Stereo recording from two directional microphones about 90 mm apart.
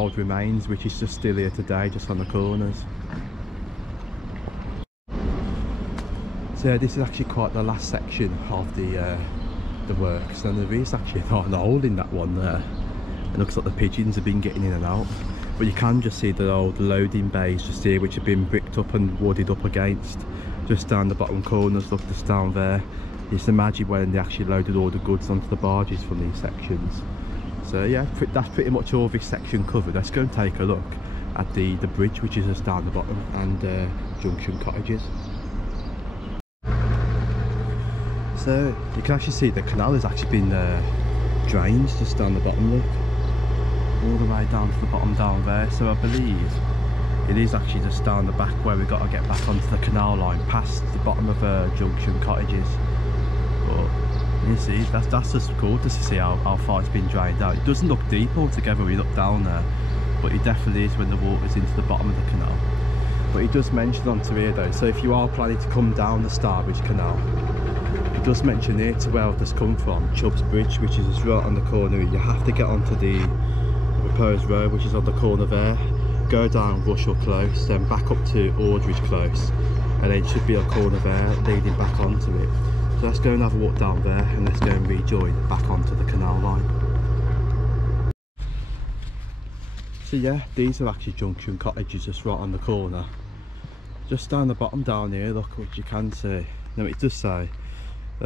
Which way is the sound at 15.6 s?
35° right (ahead or behind).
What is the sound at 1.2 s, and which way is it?
Speech, 40° right (ahead or behind).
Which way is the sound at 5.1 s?
Centre (ahead or behind).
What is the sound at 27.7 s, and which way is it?
Speech, 35° right (ahead or behind).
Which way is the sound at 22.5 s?
35° right (ahead or behind).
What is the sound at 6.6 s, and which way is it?
Speech, 40° right (ahead or behind).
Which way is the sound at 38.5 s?
40° right (ahead or behind).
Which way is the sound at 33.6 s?
35° right (ahead or behind).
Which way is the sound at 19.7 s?
40° right (ahead or behind).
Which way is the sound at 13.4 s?
35° right (ahead or behind).